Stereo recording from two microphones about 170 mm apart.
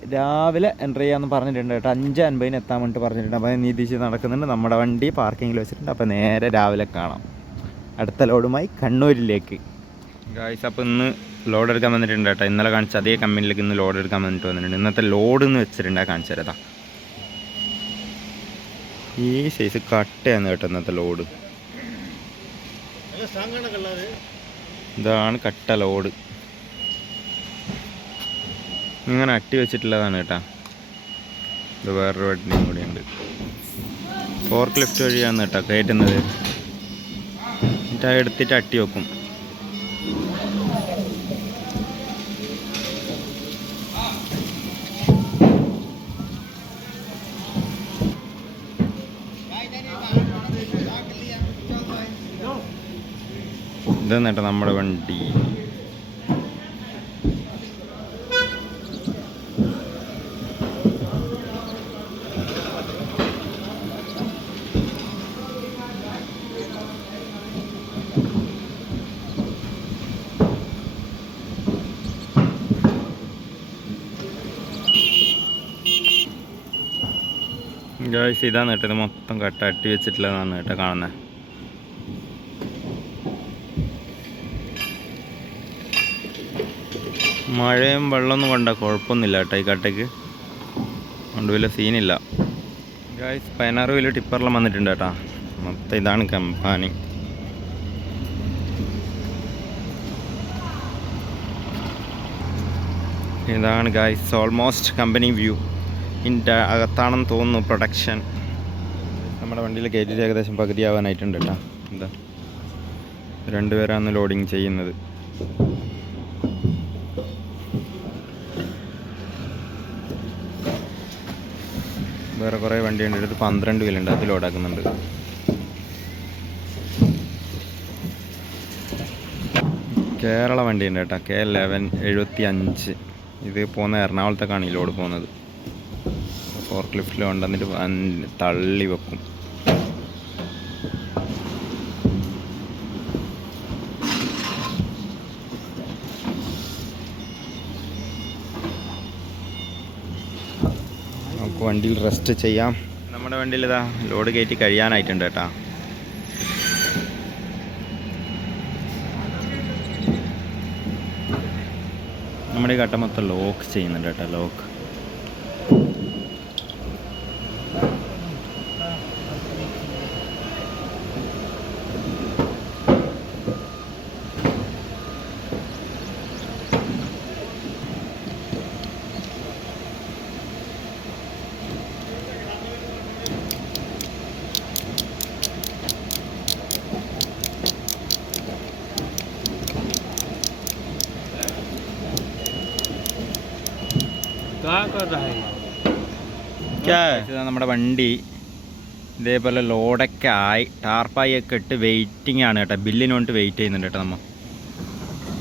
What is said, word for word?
രാവിലെ എൻ്റർ ചെയ്യാമെന്ന് പറഞ്ഞിട്ടുണ്ട് കേട്ടോ. അഞ്ച് അൻപതിന് എത്താൻ വേണ്ടിയിട്ട് പറഞ്ഞിട്ടുണ്ട്. അപ്പോൾ നീതിച്ച് നടക്കുന്നുണ്ട്. നമ്മുടെ വണ്ടി പാർക്കിങ്ങിൽ വെച്ചിട്ടുണ്ട്. അപ്പോൾ നേരെ രാവിലെ കാണാം അടുത്ത ലോഡുമായി കണ്ണൂരിലേക്ക്. ഗായ്സ്, അപ്പോൾ ഇന്ന് ലോഡ് എടുക്കാൻ വന്നിട്ടുണ്ട് കേട്ടോ. ഇന്നലെ കാണിച്ച അതേ കമ്പനിയിലേക്ക് ഇന്ന് ലോഡ് എടുക്കാൻ വന്നിട്ട് വന്നിട്ടുണ്ട്. ഇന്നത്തെ ലോഡ് എന്ന് വെച്ചിട്ടുണ്ട് കാണിച്ചു തരാം. ഈ സൈസ് കട്ടയാണ് കേട്ടോ ഇന്നത്തെ ലോഡ്. ഇതാണ് കട്ട ലോഡ്. ഇങ്ങനെ അട്ടി വെച്ചിട്ടുള്ളതാണ് കേട്ടോ. ഇത് വേറൊരു വണ്ടിയും കൂടി ഉണ്ട്. ഫോർക്ക് ലിഫ്റ്റ് വഴിയാണ് കേട്ടോ കയറ്റുന്നത്. എന്നിട്ട് എടുത്തിട്ട് അട്ടി വെക്കും. ഇതെന്ന് കേട്ടോ നമ്മുടെ വണ്ടി. ഗായ്സ്, ഇതാണ് കേട്ടോ. ഇത് മൊത്തം കട്ട അട്ടി വെച്ചിട്ടുള്ളതാണ് കേട്ടോ കാണുന്നത്. മഴയും വെള്ളമൊന്നും കൊണ്ട കുഴപ്പമൊന്നുമില്ല കേട്ടോ ഈ കട്ടയ്ക്ക്. അതുകൊണ്ട് വലിയ സീനില്ല. ഗായ്സ്, പതിനാറ് വലിയ ടിപ്പറെല്ലാം വന്നിട്ടുണ്ട് കേട്ടോ. മൊത്തം ഇതാണ് കമ്പനി. ഇതാണ് ഗായ്സ് ഓൾമോസ്റ്റ് കമ്പനി വ്യൂ. ഇതിൻ്റെ അകത്താണെന്ന് തോന്നുന്നു പ്രൊഡക്ഷൻ. നമ്മുടെ വണ്ടിയിൽ കയറ്റിയിട്ട് ഏകദേശം പകുതിയാവാനായിട്ടുണ്ട് കേട്ടോ. എന്താ രണ്ടുപേരാണ് ലോഡിങ് ചെയ്യുന്നത്. വേറെ കുറേ വണ്ടിയുണ്ട്. ഇത് പന്ത്രണ്ട് വീലുണ്ട്, അത് ലോഡാക്കുന്നുണ്ട്. കേരള വണ്ടിയുണ്ട് കേട്ടോ. കെ ലെവൻ എഴുപത്തി അഞ്ച്. ഇത് പോകുന്ന എറണാകുളത്തേക്കാണ് ഈ ലോഡ് പോകുന്നത്. ഫോർക്ക് ലിഫ്റ്റിൽ കൊണ്ടുവന്നിട്ട് തള്ളി വെക്കും. നമുക്ക് വണ്ടിയിൽ റെസ്റ്റ് ചെയ്യാം. നമ്മുടെ വണ്ടിയിൽ ഇതാ ലോഡ് കയറ്റി കഴിയാനായിട്ടുണ്ട് കേട്ടോ. നമ്മുടെ ഈ കട്ട മൊത്തം ലോക്ക് ചെയ്യുന്നുണ്ട് കേട്ടോ. ലോക്ക് നമ്മുടെ വണ്ടി ഇതേപോലെ ലോഡൊക്കെ ആയി ടാർപ്പായി ഒക്കെ ഇട്ട് വെയിറ്റിംഗ് ആണ് കേട്ടോ. ബില്ലിന് വേണ്ടി വെയിറ്റ് ചെയ്യുന്നുണ്ട് കേട്ടോ നമ്മൾ.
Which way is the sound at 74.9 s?
55° left (ahead or behind).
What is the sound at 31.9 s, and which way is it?
Speech, 5° right (ahead or behind).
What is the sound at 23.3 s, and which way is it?
Speech, 60° left (ahead or behind).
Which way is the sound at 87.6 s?
15° left (ahead or behind).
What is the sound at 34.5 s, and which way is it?
Speech, centre (ahead or behind).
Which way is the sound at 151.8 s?
35° left (ahead or behind).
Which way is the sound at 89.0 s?
10° left (ahead or behind).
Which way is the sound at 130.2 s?
5° left (ahead or behind).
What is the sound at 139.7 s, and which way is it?
Sliding door, 80° left.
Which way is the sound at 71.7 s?
Centre (ahead or behind).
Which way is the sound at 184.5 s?
45° left (ahead or behind).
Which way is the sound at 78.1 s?
5° left (ahead or behind).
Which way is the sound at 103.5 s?
5° left (ahead or behind).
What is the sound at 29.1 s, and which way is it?
Speech, 5° right (ahead or behind).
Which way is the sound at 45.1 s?
30° left (ahead or behind).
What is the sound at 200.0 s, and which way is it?
Speech, 5° left (ahead or behind).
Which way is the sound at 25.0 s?
Centre (ahead or behind).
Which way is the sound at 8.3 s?
20° left (ahead or behind).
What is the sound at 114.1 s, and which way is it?
Speech, centre (ahead or behind).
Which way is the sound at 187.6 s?
45° left (ahead or behind).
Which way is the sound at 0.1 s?
Centre (ahead or behind).